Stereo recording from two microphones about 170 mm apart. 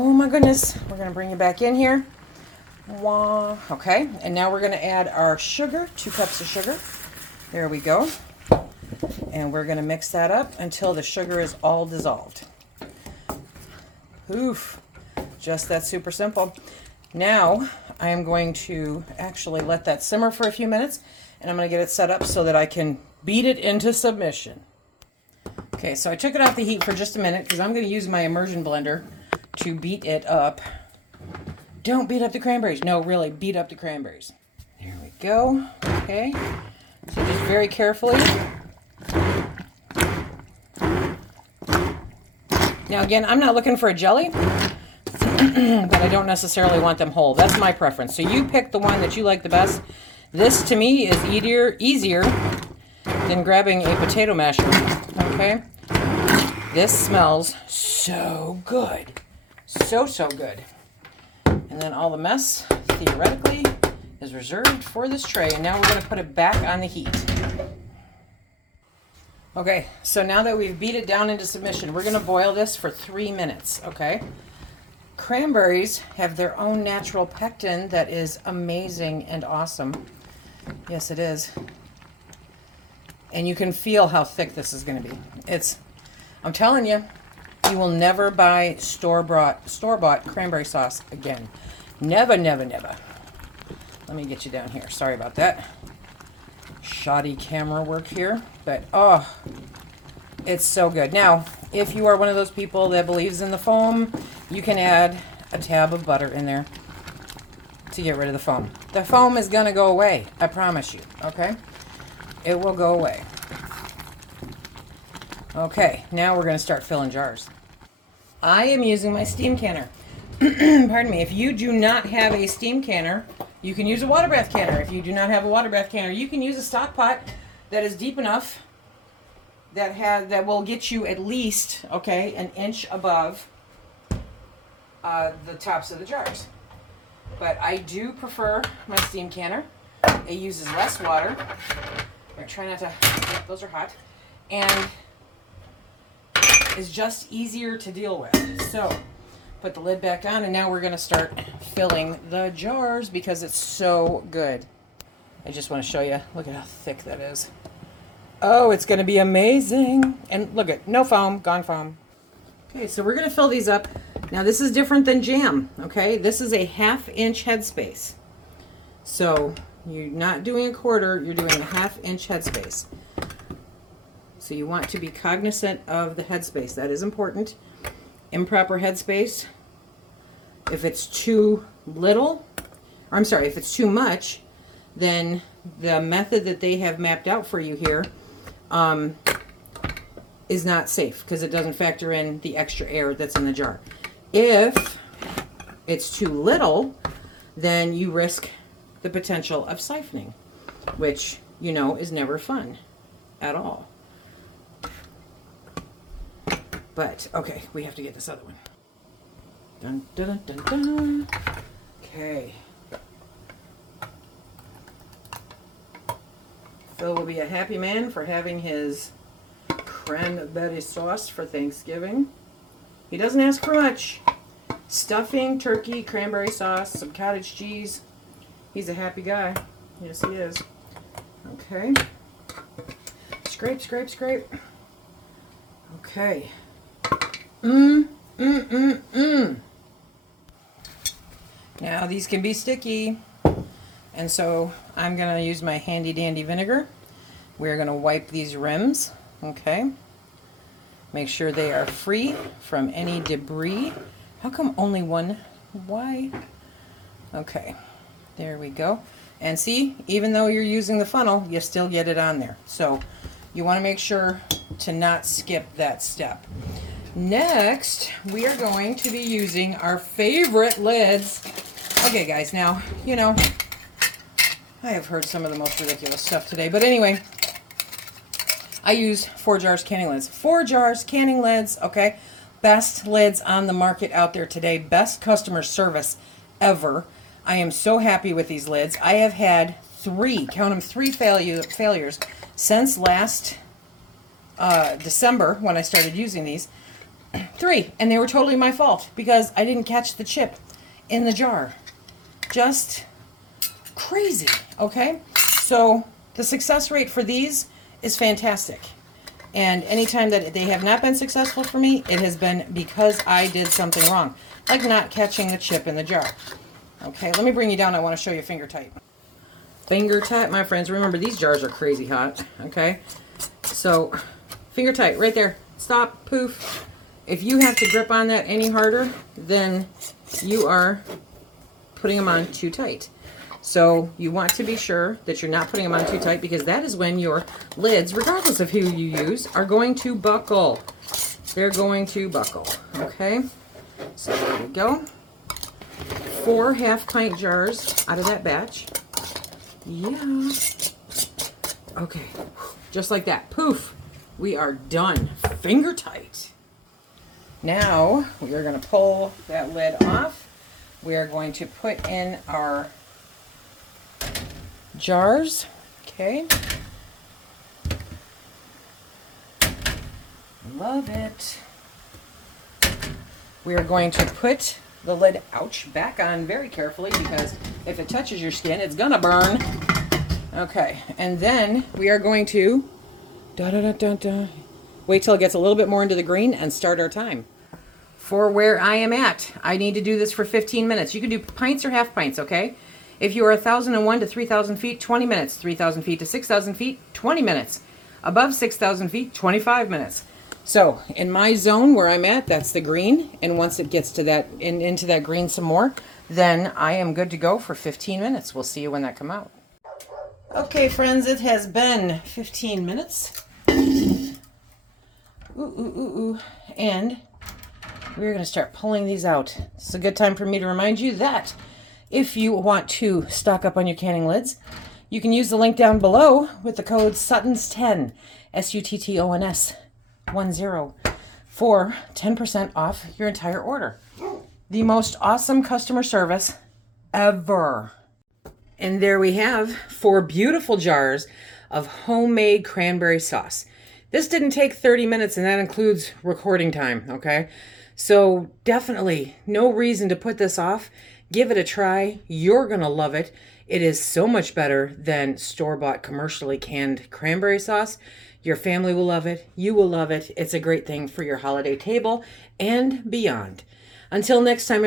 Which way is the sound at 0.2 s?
25° left (ahead or behind).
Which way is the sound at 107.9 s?
35° left (ahead or behind).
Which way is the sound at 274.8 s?
50° left (ahead or behind).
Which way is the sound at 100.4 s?
35° left (ahead or behind).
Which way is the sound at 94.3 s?
30° left (ahead or behind).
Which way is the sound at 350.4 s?
20° right (ahead or behind).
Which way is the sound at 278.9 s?
45° left (ahead or behind).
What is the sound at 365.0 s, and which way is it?
Speech, 30° left (ahead or behind).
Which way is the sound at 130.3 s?
35° left (ahead or behind).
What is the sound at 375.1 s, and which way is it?
Speech, 50° left (ahead or behind).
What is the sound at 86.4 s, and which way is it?
A woman's voice, 45° left (ahead or behind).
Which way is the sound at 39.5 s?
Centre (ahead or behind).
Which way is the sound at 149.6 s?
35° left (ahead or behind).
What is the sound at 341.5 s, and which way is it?
Speech, 30° left (ahead or behind).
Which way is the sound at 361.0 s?
40° left (ahead or behind).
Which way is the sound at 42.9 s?
40° left (ahead or behind).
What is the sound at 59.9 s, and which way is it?
Speech, 20° left (ahead or behind).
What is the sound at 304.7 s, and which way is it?
Cutlery, 50° left (ahead or behind).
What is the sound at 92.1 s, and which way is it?
Speech, 30° left (ahead or behind).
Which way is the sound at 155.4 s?
25° left (ahead or behind).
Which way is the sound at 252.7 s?
40° left (ahead or behind).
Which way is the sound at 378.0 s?
35° left (ahead or behind).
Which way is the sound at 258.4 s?
40° left (ahead or behind).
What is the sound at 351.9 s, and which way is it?
Speech, 25° left (ahead or behind).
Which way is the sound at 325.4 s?
30° left (ahead or behind).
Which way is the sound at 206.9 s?
20° left (ahead or behind).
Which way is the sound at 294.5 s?
50° left (ahead or behind).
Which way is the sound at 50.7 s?
40° left (ahead or behind).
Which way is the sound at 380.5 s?
35° left (ahead or behind).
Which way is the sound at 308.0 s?
35° left (ahead or behind).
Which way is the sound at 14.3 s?
40° left (ahead or behind).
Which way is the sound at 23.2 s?
35° left (ahead or behind).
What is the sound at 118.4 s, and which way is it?
A woman's voice, 55° left (ahead or behind).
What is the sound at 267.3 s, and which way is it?
Speech, 60° left (ahead or behind).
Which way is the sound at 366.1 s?
45° left (ahead or behind).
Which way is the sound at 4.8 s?
50° left (ahead or behind).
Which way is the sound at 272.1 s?
60° left (ahead or behind).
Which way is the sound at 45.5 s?
35° left (ahead or behind).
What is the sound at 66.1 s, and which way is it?
Speech, 25° left (ahead or behind).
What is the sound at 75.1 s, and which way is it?
A woman's voice, 40° left (ahead or behind).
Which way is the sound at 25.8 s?
45° left (ahead or behind).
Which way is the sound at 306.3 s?
40° left (ahead or behind).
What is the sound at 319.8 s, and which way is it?
Speech, 35° left (ahead or behind).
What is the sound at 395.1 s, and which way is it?
Speech, 5° left (ahead or behind).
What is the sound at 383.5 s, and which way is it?
Speech, 35° left (ahead or behind).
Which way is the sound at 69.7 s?
45° left (ahead or behind).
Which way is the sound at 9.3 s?
35° left (ahead or behind).